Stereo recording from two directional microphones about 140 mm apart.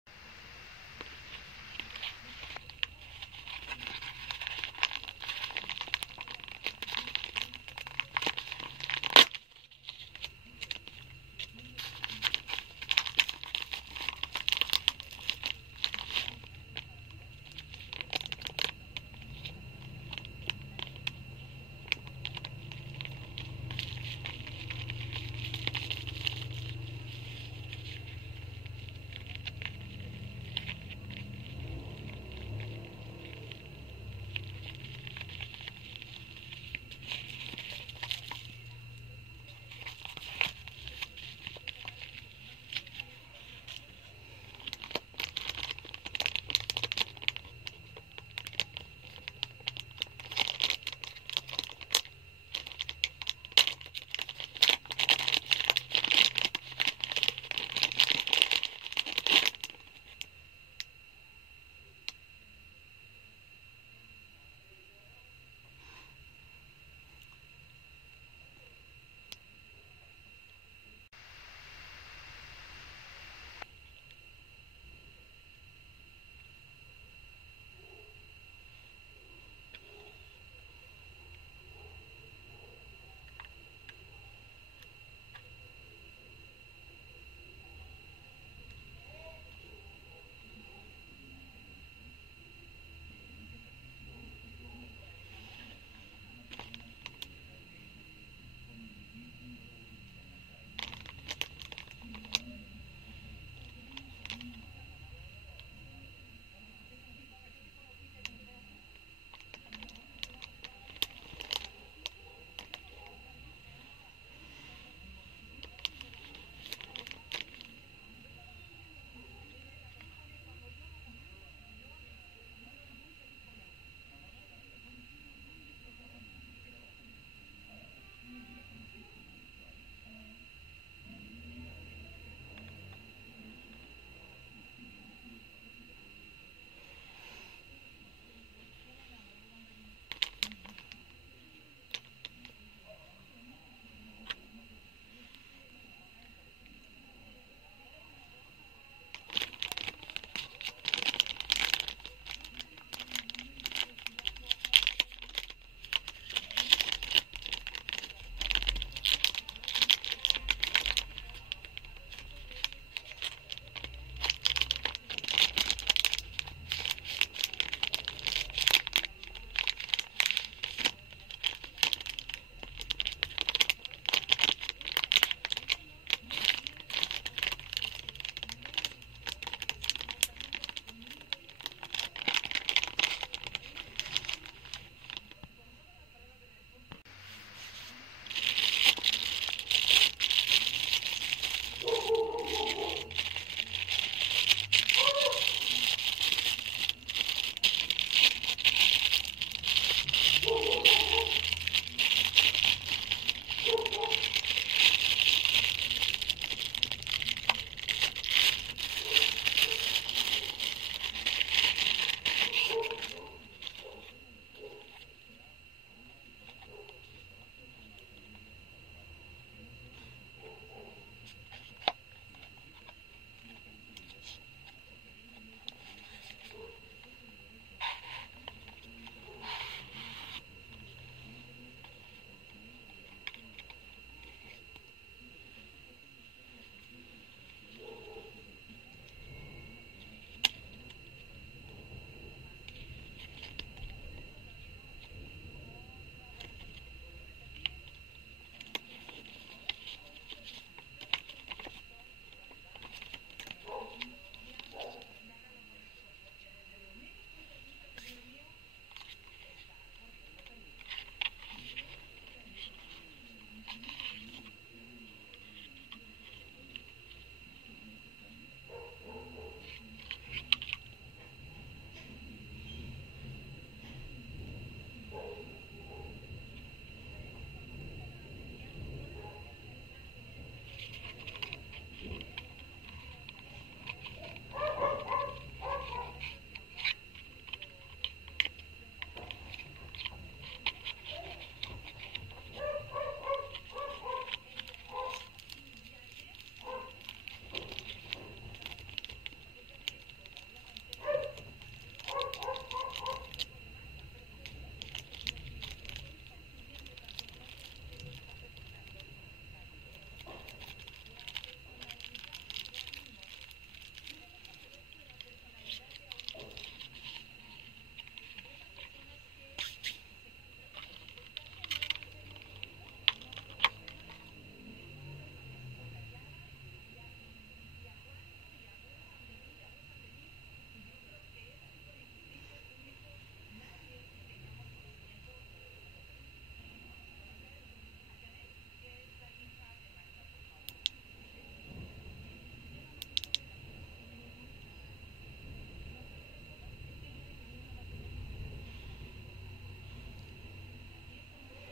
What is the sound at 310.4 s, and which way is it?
Clip-clop, 40° right (ahead or behind).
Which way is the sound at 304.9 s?
40° right (ahead or behind).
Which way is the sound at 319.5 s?
40° right (ahead or behind).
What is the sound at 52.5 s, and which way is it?
Computer keyboard, 40° right (ahead or behind).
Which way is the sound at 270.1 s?
40° right (ahead or behind).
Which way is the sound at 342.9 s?
40° right (ahead or behind).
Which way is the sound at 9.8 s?
40° right (ahead or behind).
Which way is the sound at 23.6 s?
40° right (ahead or behind).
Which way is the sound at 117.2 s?
40° right (ahead or behind).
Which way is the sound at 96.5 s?
40° right (ahead or behind).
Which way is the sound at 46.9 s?
40° right (ahead or behind).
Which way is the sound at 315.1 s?
40° right (ahead or behind).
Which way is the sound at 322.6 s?
40° right (ahead or behind).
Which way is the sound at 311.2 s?
40° right (ahead or behind).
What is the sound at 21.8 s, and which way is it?
Typing, 40° right (ahead or behind).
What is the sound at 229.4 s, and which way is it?
Printer, 40° right (ahead or behind).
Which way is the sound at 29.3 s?
40° right (ahead or behind).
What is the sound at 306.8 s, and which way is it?
Patter, 40° right (ahead or behind).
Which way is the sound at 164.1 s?
40° right (ahead or behind).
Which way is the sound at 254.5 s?
35° right (ahead or behind).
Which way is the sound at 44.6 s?
40° right (ahead or behind).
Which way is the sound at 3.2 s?
40° right (ahead or behind).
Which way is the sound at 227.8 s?
40° right (ahead or behind).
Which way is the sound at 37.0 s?
40° right (ahead or behind).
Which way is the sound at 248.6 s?
40° right (ahead or behind).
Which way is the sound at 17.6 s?
40° right (ahead or behind).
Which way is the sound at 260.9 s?
40° right (ahead or behind).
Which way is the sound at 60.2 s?
40° right (ahead or behind).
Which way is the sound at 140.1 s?
40° right (ahead or behind).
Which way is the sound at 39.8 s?
40° right (ahead or behind).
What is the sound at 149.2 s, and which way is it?
Crumpling, 40° right (ahead or behind).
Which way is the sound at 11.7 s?
40° right (ahead or behind).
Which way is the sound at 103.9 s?
35° right (ahead or behind).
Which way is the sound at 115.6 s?
40° right (ahead or behind).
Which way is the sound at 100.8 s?
40° right (ahead or behind).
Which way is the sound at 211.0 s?
40° right (ahead or behind).